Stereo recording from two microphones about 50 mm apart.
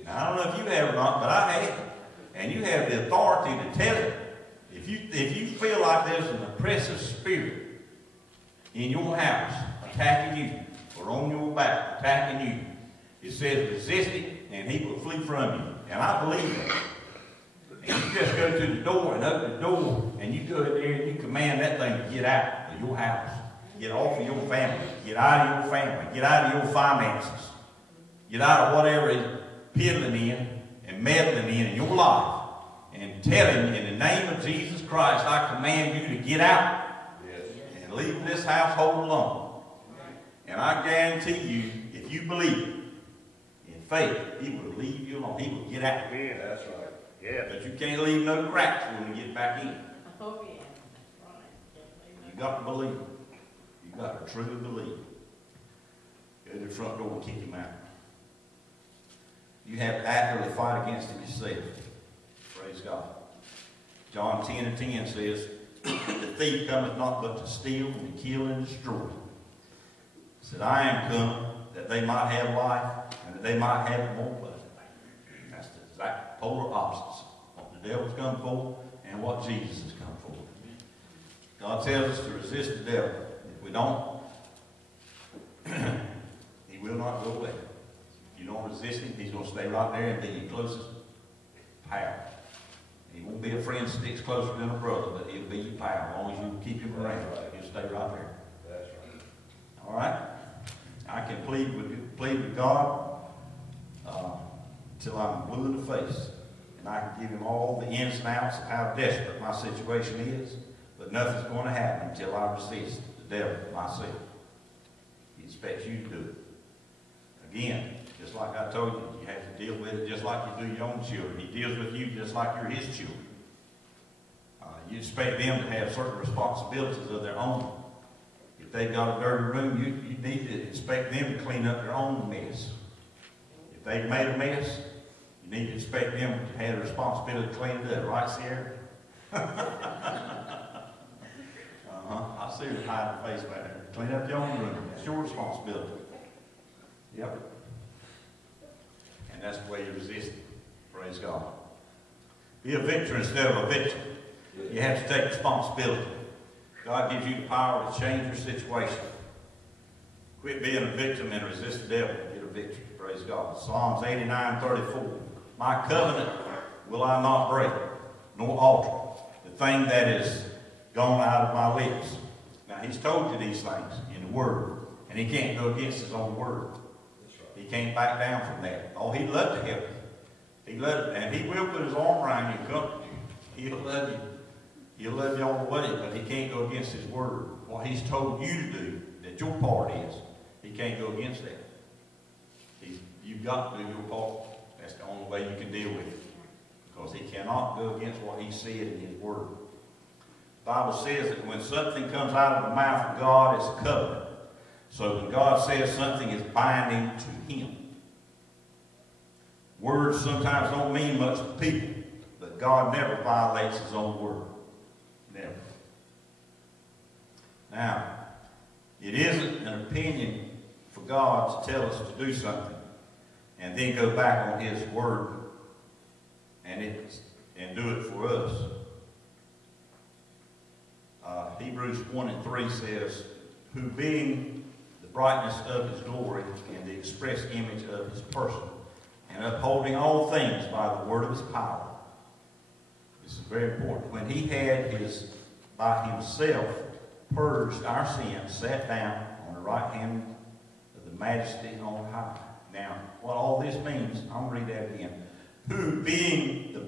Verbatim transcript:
Now, I don't know if you have or not, but I have. And you have the authority to tell it. If you, if you feel like there's an oppressive spirit in your house attacking you, or on your back attacking you, it says resist it and he will flee from you. And I believe that. And you just go to the door and open the door and you go in there and you command that thing to get out of your house. Get off of your family. Get out of your family. Get out of your finances. Get out of whatever is piddling in and meddling in in your life. And tell him, in the name of Jesus Christ, I command you to get out and leave this household alone. And I guarantee you, if you believe it, in faith, he will leave you alone. He will get out. Yeah, that's right. Yeah. But you can't leave no cracks when you get back in. Oh, yeah. Right. You got to believe it. You got to truly believe it. Go to the front door and kick him out. You have to actively fight against it yourself. Praise God. John ten and ten says, the thief cometh not but to steal and to kill and destroy. He said, I am come that they might have life and that they might have it more pleasant. That's the exact polar opposites. What the devil's come for and what Jesus has come for. God tells us to resist the devil. If we don't, he will not go away. If you don't resist him, he's going to stay right there and be your closest pal. He won't be a friend that sticks closer than a brother, but he'll be your pal as long as you keep him around. He'll stay right there. That's right. All right? I can plead with, plead with God uh, till I'm blue in the face. And I can give him all the ins and outs of how desperate my situation is. But nothing's going to happen until I resist the devil myself. He expects you to do it. Again, just like I told you, you have to deal with it just like you do your own children. He deals with you just like you're his children. Uh, you expect them to have certain responsibilities of their own. If they've got a dirty room, you, you need to expect them to clean up their own mess. If they've made a mess, you need to expect them to have the responsibility to clean it up. Right, Sierra? uh-huh. I see her hiding the face back there. Clean up your own room. It's your responsibility. Yep. And that's the way you resist it. Praise God. Be a victor instead of a victim. You have to take responsibility. God gives you the power to change your situation. Quit being a victim and resist the devil. Get a victory. Praise God. Psalms eighty-nine thirty-four. My covenant will I not break, nor alter the thing that is gone out of my lips. Now, he's told you these things in the Word, and he can't go against his own Word. He can't back down from that. Oh, he'd love to help you. He'd love, and he will put his arm around you and comfort you. He'll love you. He'll love you all the way, but he can't go against his Word. What he's told you to do, that your part is, he can't go against that. He's, you've got to do your part. That's the only way you can deal with it. Because he cannot go against what he said in his Word. The Bible says that when something comes out of the mouth of God, it's a covenant. So when God says something is binding to him. Words sometimes don't mean much to people, but God never violates his own word. Never. Now, it isn't an opinion for God to tell us to do something and then go back on his word and, it, and do it for us. Uh, Hebrews one and three says, who being the brightness of his glory and the express image of his person, and upholding all things by the word of his power. This is very important. When he had his, by himself, purged our sins, sat down on the right hand of the majesty on high. Now, what all this means, I'm going to read that again. Who being the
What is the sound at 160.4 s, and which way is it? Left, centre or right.
A man's voice, centre.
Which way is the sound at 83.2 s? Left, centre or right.
Centre.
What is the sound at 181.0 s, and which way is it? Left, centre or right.
A man's voice, centre.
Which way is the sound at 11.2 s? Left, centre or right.
Centre.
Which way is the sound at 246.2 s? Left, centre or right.
Right.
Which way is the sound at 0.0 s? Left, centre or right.
Right.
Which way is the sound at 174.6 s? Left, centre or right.
Centre.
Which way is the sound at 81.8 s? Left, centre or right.
Centre.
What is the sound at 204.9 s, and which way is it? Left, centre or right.
A man's voice, centre.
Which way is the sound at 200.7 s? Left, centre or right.
Centre.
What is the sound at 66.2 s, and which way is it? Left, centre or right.
A man's voice, right.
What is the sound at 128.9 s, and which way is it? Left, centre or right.
A man's voice, centre.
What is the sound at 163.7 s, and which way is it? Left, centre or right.
A man's voice, centre.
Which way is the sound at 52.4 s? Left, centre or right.
Centre.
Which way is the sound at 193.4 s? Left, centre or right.
Centre.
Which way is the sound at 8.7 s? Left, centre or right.
Centre.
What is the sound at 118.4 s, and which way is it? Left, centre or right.
A man's voice, centre.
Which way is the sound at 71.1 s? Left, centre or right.
Right.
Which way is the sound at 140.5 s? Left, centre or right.
Centre.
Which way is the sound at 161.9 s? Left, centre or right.
Centre.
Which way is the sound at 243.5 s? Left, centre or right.
Centre.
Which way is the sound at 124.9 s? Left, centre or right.
Centre.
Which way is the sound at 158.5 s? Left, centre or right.
Right.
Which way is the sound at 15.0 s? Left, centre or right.
Right.